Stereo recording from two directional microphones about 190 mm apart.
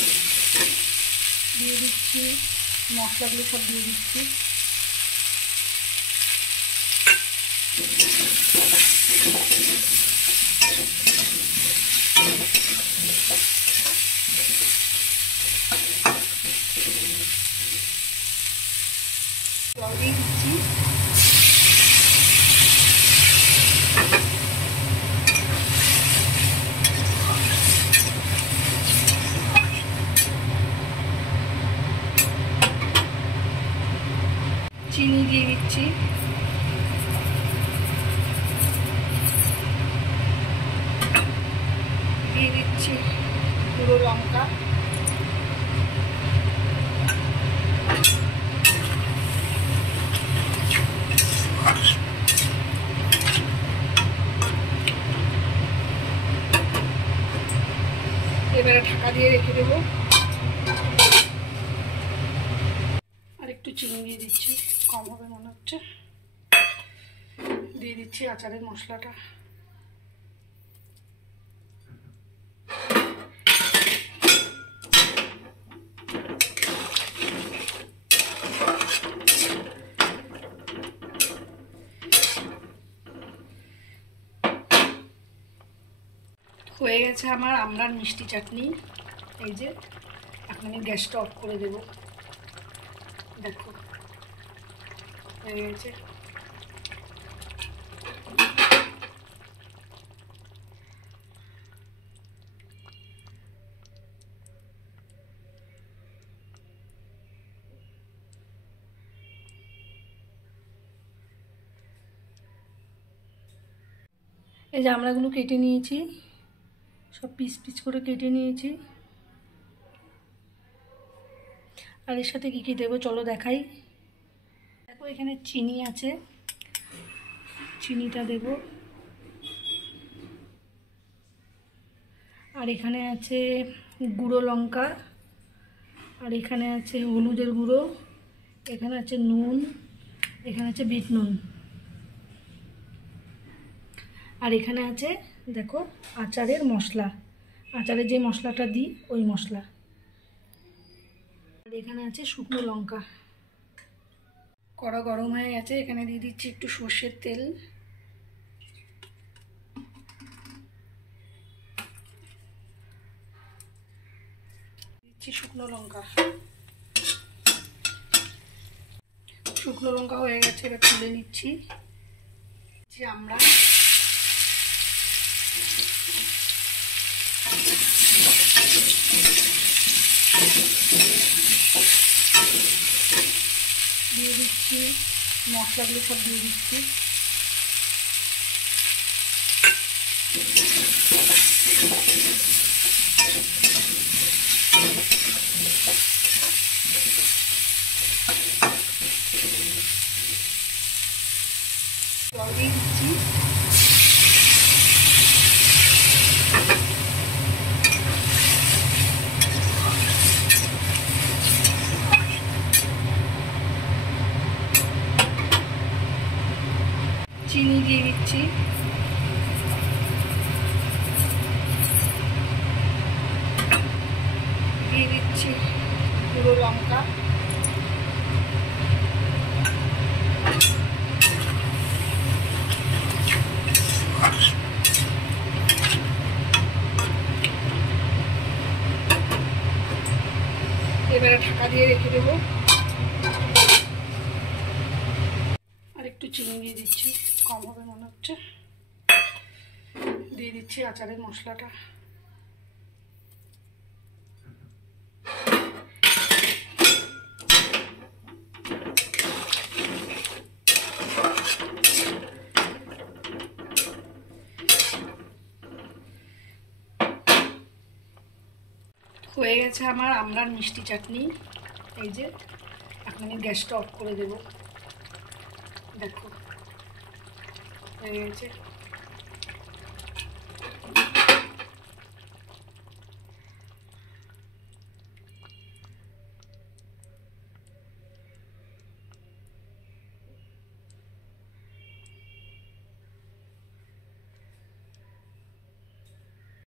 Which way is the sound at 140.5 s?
10° right (ahead or behind).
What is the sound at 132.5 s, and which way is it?
A woman's voice, 10° right (ahead or behind).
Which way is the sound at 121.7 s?
5° right (ahead or behind).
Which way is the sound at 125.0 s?
10° right (ahead or behind).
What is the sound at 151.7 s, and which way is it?
A woman's voice, 10° right (ahead or behind).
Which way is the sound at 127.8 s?
Centre (ahead or behind).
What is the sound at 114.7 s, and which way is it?
A woman's voice, 10° right (ahead or behind).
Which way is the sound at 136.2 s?
10° right (ahead or behind).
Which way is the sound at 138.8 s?
10° right (ahead or behind).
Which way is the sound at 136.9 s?
10° right (ahead or behind).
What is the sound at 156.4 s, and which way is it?
Speech, 40° right (ahead or behind).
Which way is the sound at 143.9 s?
10° right (ahead or behind).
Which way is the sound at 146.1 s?
10° right (ahead or behind).